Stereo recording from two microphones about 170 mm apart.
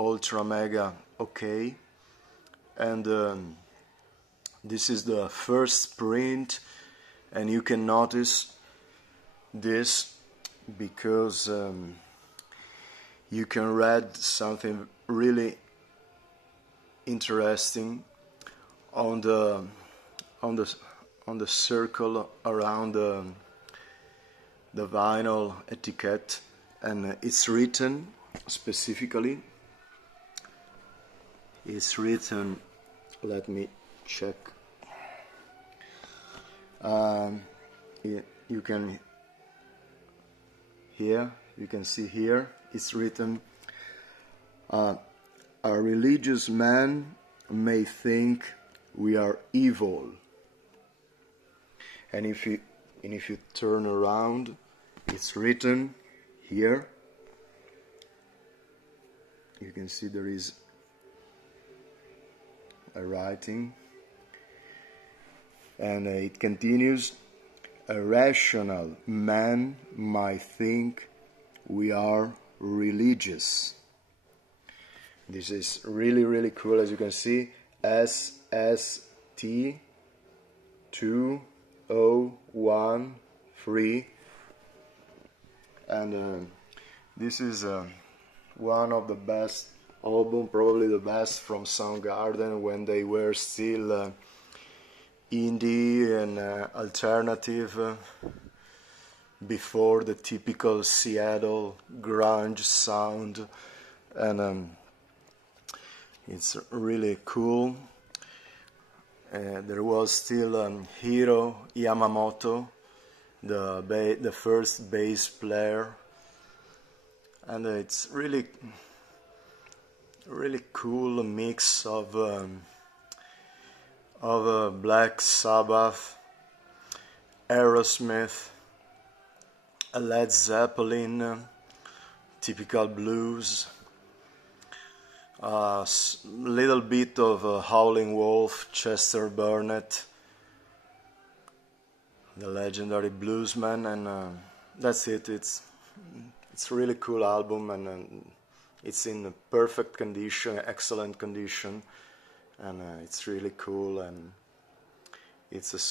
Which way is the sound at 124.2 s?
5° right (ahead or behind).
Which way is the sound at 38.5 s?
20° right (ahead or behind).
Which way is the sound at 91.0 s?
Centre (ahead or behind).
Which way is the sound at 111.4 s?
10° right (ahead or behind).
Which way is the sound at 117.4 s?
5° right (ahead or behind).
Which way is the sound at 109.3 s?
10° right (ahead or behind).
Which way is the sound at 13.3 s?
Centre (ahead or behind).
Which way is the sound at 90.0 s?
15° right (ahead or behind).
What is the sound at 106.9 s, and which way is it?
Speech, centre (ahead or behind).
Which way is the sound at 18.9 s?
5° right (ahead or behind).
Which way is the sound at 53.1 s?
5° left (ahead or behind).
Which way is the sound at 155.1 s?
5° right (ahead or behind).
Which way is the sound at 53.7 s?
40° left (ahead or behind).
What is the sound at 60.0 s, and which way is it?
Speech, 20° right (ahead or behind).